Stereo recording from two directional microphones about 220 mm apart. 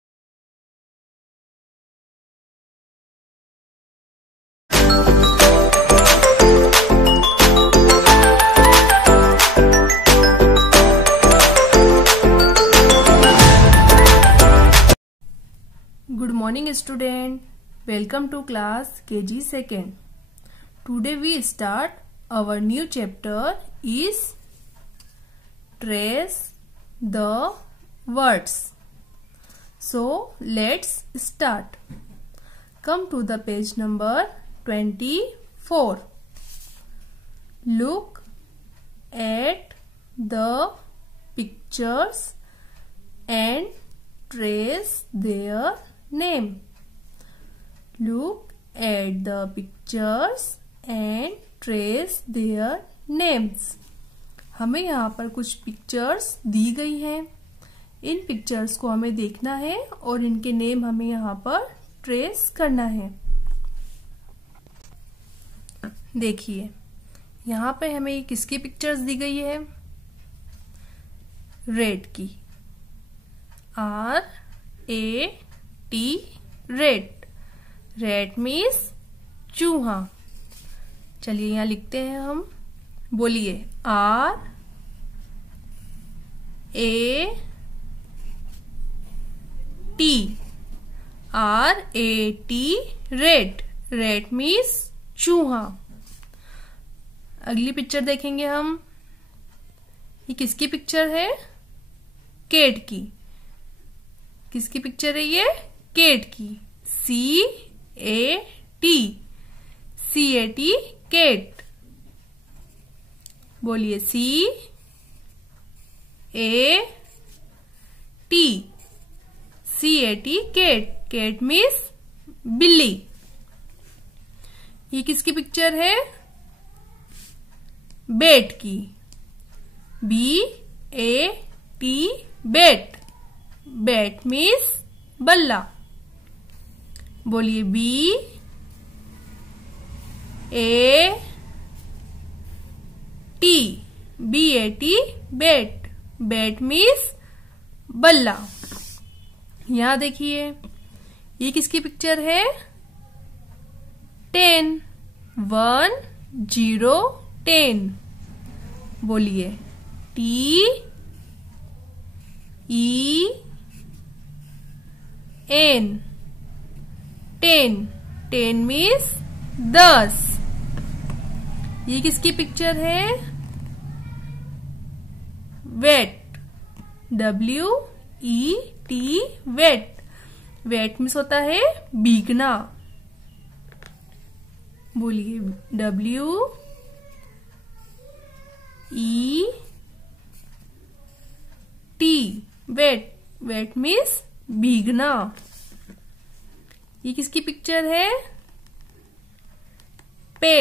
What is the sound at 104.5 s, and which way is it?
A woman's voice, 5° left (ahead or behind).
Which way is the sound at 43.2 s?
15° left (ahead or behind).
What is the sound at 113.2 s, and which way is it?
Speech, 5° left (ahead or behind).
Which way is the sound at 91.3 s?
Centre (ahead or behind).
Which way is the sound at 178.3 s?
5° left (ahead or behind).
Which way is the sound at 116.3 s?
5° left (ahead or behind).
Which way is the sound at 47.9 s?
15° left (ahead or behind).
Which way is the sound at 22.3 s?
10° left (ahead or behind).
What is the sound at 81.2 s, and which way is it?
A woman's voice, centre (ahead or behind).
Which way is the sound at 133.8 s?
5° left (ahead or behind).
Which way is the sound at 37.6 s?
15° left (ahead or behind).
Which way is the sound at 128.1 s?
5° left (ahead or behind).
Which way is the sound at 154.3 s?
5° left (ahead or behind).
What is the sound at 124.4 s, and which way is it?
Speech, 5° left (ahead or behind).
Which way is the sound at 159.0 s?
5° left (ahead or behind).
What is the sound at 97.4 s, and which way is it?
A woman's voice, 5° left (ahead or behind).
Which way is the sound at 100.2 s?
5° left (ahead or behind).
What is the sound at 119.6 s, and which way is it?
A woman's voice, 5° left (ahead or behind).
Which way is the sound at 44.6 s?
15° left (ahead or behind).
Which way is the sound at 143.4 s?
5° left (ahead or behind).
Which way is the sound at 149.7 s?
5° left (ahead or behind).